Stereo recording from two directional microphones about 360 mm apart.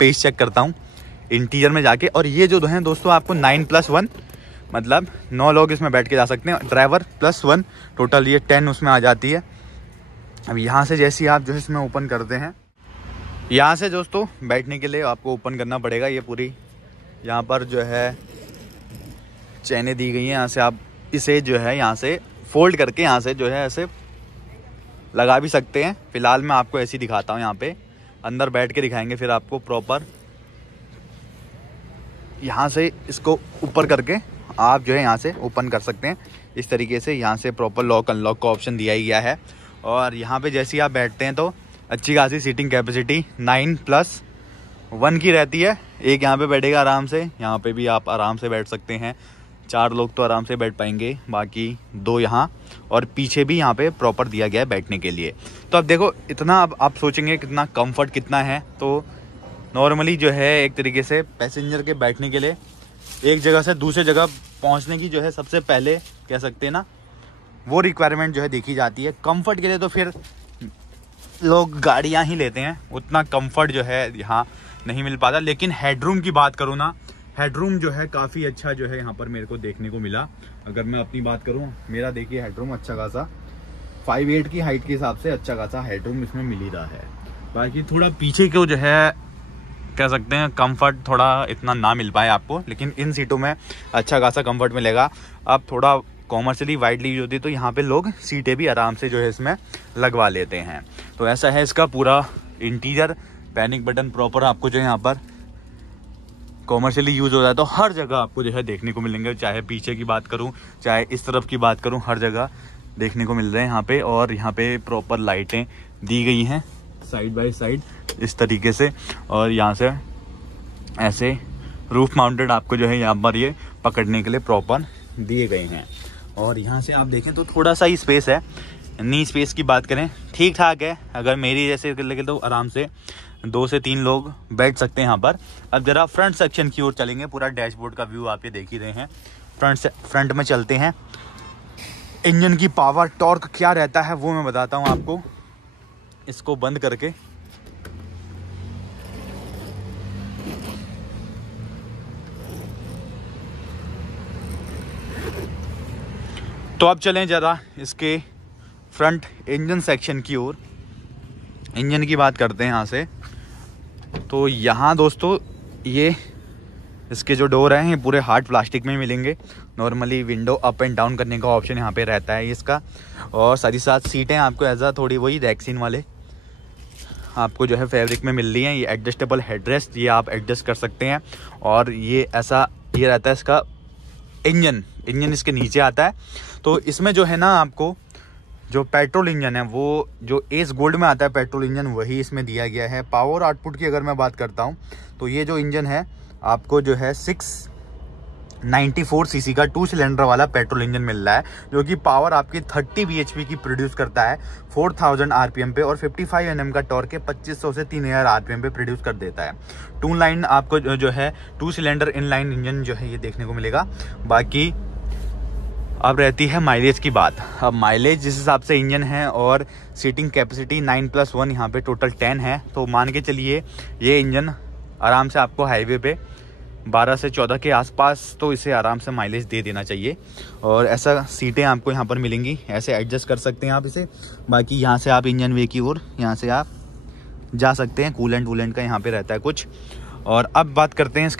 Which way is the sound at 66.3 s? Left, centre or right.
Centre.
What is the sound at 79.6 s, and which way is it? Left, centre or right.
Speech, centre.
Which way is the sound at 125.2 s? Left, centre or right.
Centre.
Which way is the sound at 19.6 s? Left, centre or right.
Centre.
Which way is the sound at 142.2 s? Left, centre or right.
Centre.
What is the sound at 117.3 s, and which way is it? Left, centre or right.
Speech, centre.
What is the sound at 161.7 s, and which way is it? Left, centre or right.
Speech, centre.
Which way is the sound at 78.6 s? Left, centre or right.
Left.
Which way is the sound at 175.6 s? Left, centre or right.
Centre.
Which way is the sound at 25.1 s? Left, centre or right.
Centre.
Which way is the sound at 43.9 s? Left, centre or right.
Centre.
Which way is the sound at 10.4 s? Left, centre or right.
Centre.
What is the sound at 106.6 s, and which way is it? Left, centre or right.
A man's voice, centre.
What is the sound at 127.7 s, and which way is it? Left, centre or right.
Speech, centre.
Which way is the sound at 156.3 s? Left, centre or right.
Centre.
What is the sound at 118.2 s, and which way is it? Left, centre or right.
Speech, centre.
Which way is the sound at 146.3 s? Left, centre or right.
Centre.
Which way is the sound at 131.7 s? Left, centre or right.
Centre.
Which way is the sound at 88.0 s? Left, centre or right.
Centre.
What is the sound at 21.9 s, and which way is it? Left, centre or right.
Speech, centre.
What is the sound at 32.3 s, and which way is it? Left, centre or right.
Speech, centre.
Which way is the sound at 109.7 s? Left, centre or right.
Centre.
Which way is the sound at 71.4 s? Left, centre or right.
Centre.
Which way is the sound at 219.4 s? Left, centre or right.
Centre.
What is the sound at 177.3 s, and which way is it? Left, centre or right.
Speech, centre.